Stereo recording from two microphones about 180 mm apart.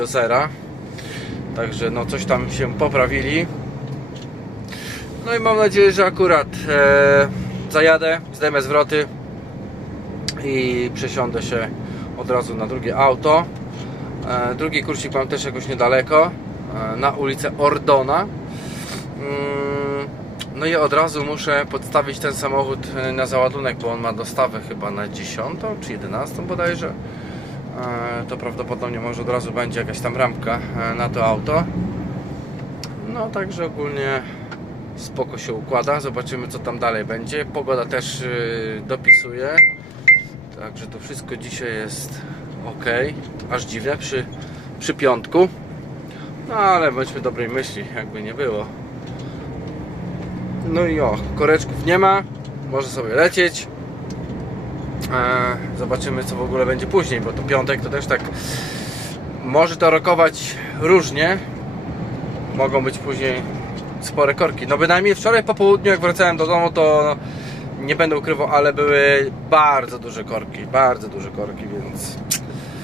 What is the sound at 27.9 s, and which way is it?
Speech, centre (ahead or behind).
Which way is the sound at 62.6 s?
5° left (ahead or behind).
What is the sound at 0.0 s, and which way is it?
Speech, centre (ahead or behind).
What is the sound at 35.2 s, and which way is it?
Speech, centre (ahead or behind).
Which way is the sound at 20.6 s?
Centre (ahead or behind).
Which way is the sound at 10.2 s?
Centre (ahead or behind).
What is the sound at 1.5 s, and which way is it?
Speech, 5° right (ahead or behind).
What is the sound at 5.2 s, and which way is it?
Speech, centre (ahead or behind).